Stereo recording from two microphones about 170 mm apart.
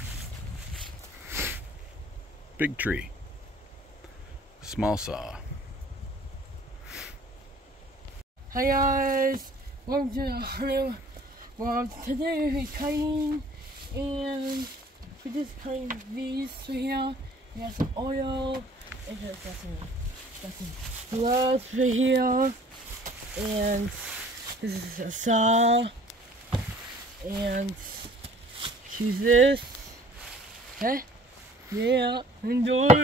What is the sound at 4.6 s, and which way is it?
Speech, 5° right (ahead or behind).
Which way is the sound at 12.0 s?
60° right (ahead or behind).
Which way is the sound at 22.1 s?
55° right (ahead or behind).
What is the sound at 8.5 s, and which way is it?
Speech, 55° right (ahead or behind).